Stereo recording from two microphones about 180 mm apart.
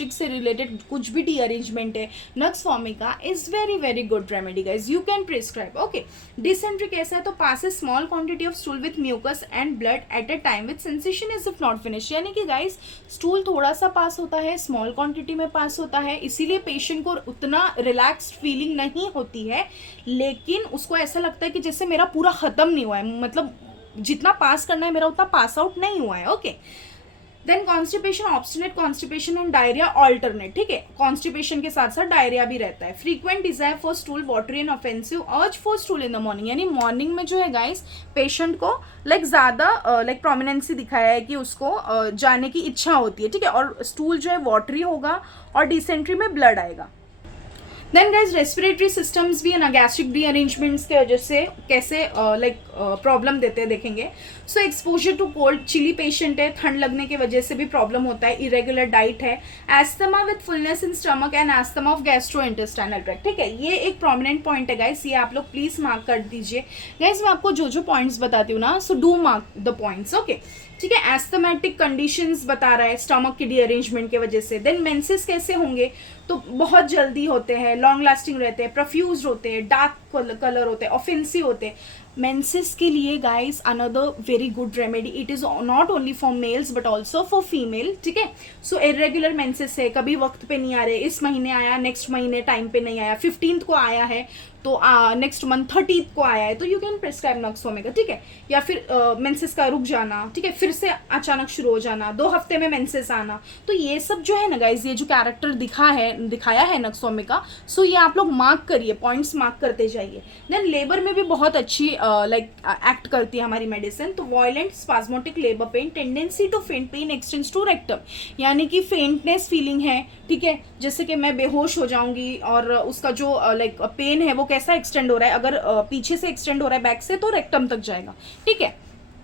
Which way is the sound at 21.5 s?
40° left (ahead or behind).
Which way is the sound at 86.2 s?
45° left (ahead or behind).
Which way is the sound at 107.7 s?
25° left (ahead or behind).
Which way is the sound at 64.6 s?
45° left (ahead or behind).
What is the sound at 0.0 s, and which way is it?
A woman's voice, 35° left (ahead or behind).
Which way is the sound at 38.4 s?
5° left (ahead or behind).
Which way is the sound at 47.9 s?
40° left (ahead or behind).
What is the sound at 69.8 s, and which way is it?
A woman's voice, 55° left (ahead or behind).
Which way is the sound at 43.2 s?
20° left (ahead or behind).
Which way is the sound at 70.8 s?
45° left (ahead or behind).